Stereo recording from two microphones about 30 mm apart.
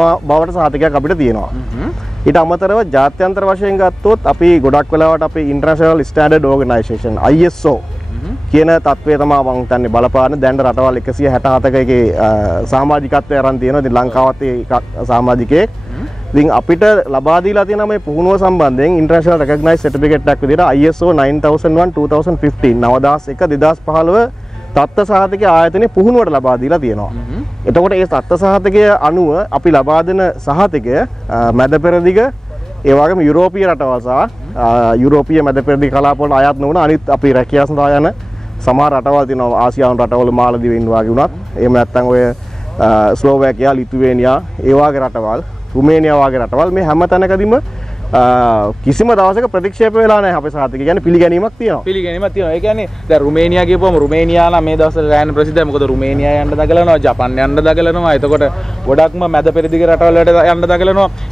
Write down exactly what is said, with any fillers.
බවට සහතිකයක් අපිට තියෙනවා. ඊට අමතරව ජාත්‍යන්තර වශයෙන් ගත්තොත් අපි ගොඩක් වෙලාවට අපි international standard organisation I S O කියන තත්ත්වය තමයි මම හිතන්නේ බලපාන. දැන් රටවල් එකසිය හැට හතක එකේ සමාජිකත්වය අරන් තියෙනවා. ඉතින් ලංකාවත් ඒ සමාජිකයෙක්. ඉතින් අපිට ලබා දීලා තියෙන මේ පුහුණුව සම්බන්ධයෙන් ඉන්ටර්නැෂනල් රෙකග්නයිස් සර්ටිෆිකේට් එකක් විදිහට I S O nine thousand one two thousand fifteen නව දහස් එක දෙදාස් පහළොව තත්ත්ව සහතික ආයතනයේ පුහුණුවට ලබා දීලා තියෙනවා. එතකොට ඒ තත්ත්ව සහතිකය අනුව අපි ලබා දෙන සහතිකය මැද පෙරදිග ඒ වගේම යුරෝපීය රටවල් සහ යුරෝපීය මැද පෙරදිග කලාපවල අයත් නොවන අනිත් අපි රැකියා සඳහා යන සමහර රටවල් තියෙනවා. ආසියානු රටවල මාලදිවයින් වගේ වුණත් එහෙම නැත්නම් ඔය ස්ලෝවාකියා, ලිතුවේනියා ඒ වගේ රටවල්, රුමේනියා වගේ රටවල් මේ හැම තැනකදීම කිසිම දවසක ප්‍රතික්ෂේප වෙලා නැහැ අපේ සහතිකය. කියන්නේ පිළිගැනීමක් තියෙනවා. පිළිගැනීමක් තියෙනවා. ඒ කියන්නේ දැන් රුමේනියා කියපුවම රුමේනියා නම් මේ දවස්වල රෑන ප්‍රසිද්ධයි. මොකද රුමේනියා යන්න දගලනවා, ජපාන් යන්න දගලනවා. එතකොට ගොඩක්ම මැද පෙරදිග රටවල් වලට යන්න දගලනවා.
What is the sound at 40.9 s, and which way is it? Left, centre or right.
Speech, centre.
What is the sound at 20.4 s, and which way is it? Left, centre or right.
Speech, centre.